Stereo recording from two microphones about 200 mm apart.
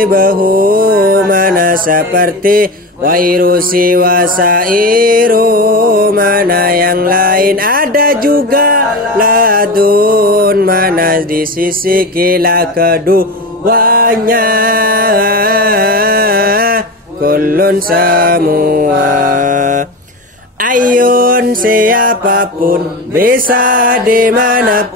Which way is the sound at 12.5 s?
45° right (ahead or behind).